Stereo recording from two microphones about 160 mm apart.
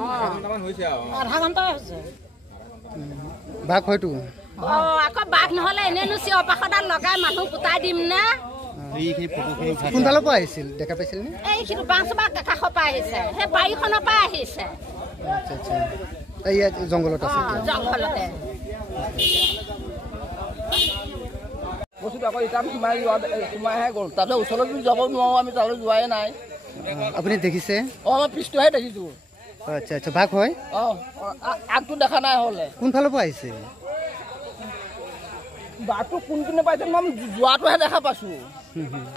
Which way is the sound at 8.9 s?
90° right.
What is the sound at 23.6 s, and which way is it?
A man's voice, centre (ahead or behind).